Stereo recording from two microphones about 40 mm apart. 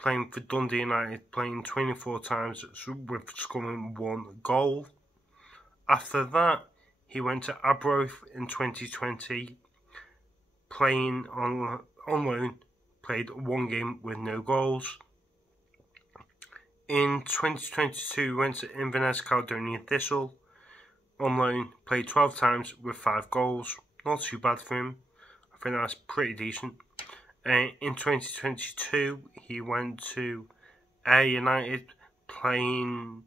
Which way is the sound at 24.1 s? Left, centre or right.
Left.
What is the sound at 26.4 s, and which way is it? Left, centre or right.
Speech, left.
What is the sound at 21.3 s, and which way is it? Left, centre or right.
Speech, left.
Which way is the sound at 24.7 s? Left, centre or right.
Centre.